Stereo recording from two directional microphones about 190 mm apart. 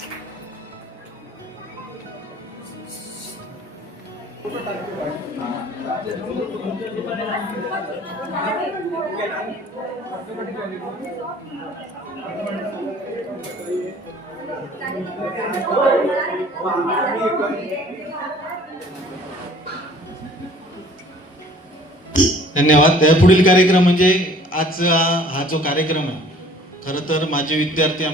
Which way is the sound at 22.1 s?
40° left (ahead or behind).